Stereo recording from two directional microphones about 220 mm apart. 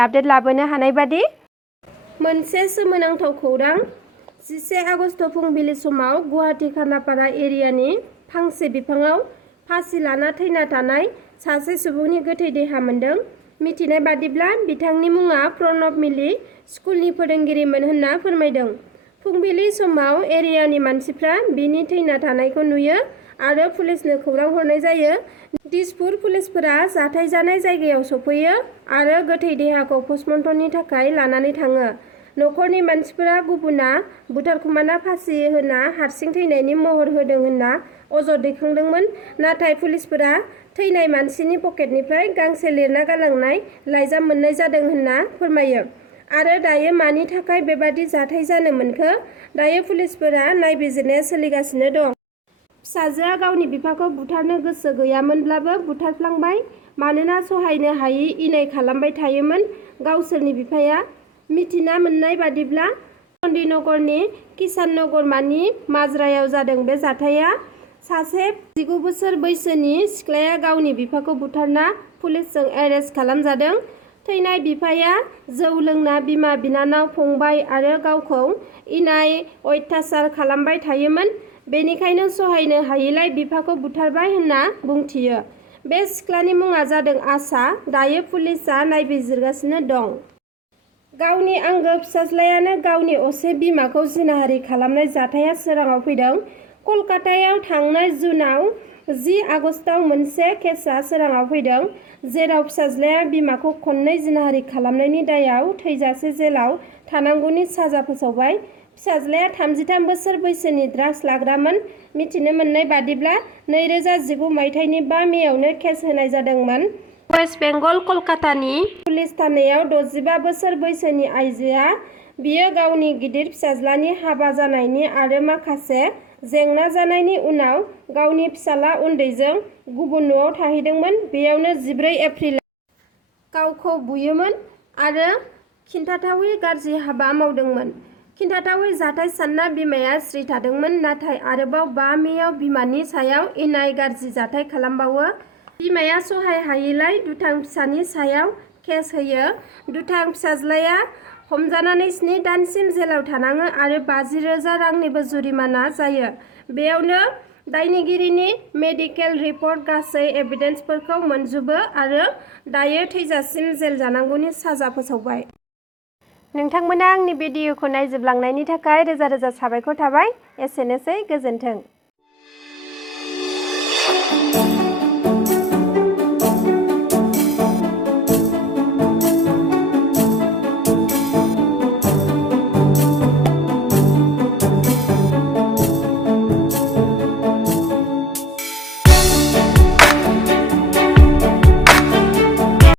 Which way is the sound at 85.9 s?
40° right (ahead or behind).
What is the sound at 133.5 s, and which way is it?
A woman's voice, 40° right (ahead or behind).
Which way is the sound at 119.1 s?
40° right (ahead or behind).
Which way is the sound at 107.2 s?
40° right (ahead or behind).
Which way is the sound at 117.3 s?
Centre (ahead or behind).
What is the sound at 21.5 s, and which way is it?
A woman's voice, 45° right (ahead or behind).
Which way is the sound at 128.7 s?
40° right (ahead or behind).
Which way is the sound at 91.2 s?
35° right (ahead or behind).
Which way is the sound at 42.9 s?
45° right (ahead or behind).